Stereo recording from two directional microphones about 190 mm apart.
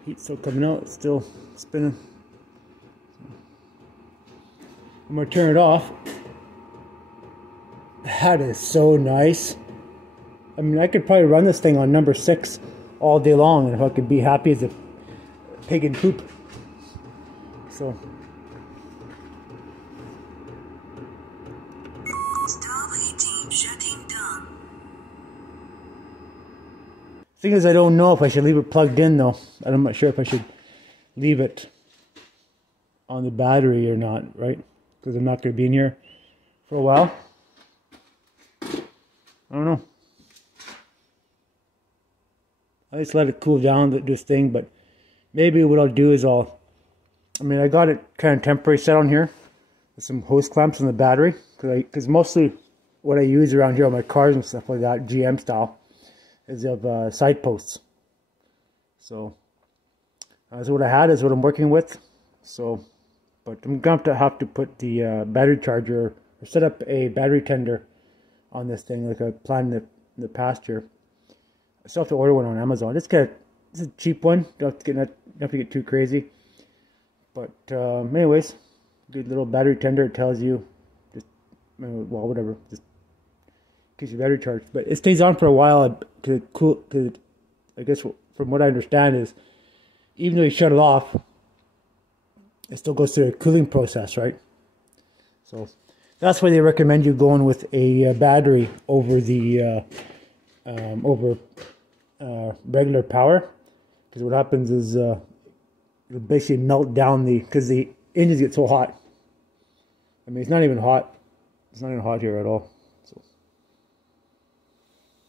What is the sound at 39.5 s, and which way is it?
Speech, 10° right (ahead or behind).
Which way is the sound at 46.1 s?
30° right (ahead or behind).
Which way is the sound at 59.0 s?
25° right (ahead or behind).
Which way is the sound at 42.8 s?
35° right (ahead or behind).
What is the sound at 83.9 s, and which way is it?
Speech, 20° right (ahead or behind).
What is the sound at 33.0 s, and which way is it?
Speech, 25° right (ahead or behind).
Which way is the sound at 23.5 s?
35° right (ahead or behind).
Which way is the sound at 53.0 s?
20° right (ahead or behind).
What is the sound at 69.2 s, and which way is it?
Speech, 20° right (ahead or behind).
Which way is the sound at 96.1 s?
5° right (ahead or behind).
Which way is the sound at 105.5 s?
25° right (ahead or behind).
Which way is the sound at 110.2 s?
25° right (ahead or behind).